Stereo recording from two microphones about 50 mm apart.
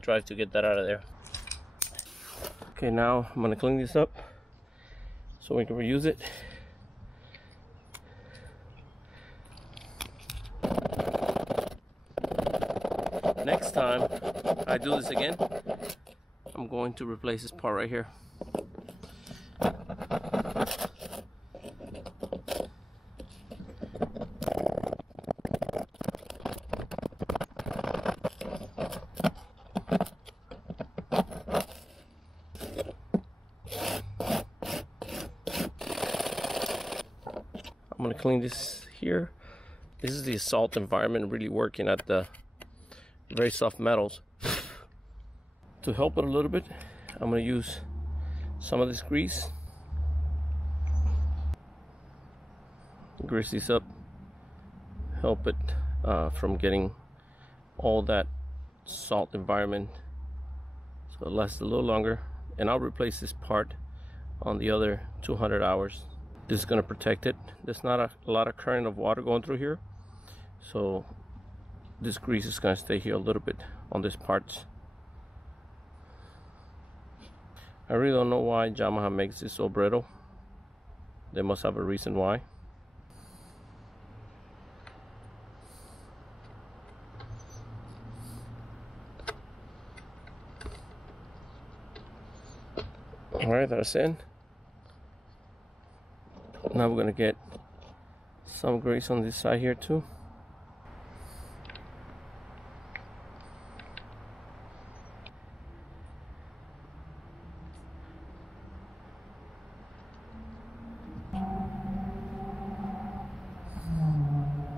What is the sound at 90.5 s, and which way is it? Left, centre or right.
Creak, centre.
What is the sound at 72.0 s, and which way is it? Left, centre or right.
Speech, right.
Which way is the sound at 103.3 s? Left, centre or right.
Centre.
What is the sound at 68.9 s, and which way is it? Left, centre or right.
Speech, right.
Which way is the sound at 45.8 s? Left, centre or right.
Right.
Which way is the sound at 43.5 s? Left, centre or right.
Left.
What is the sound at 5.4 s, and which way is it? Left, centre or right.
A man's voice, right.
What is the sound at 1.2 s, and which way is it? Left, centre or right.
Scissors, left.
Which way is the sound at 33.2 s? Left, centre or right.
Centre.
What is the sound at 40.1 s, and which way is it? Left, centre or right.
Speech, centre.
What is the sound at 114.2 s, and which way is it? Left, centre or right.
Music, centre.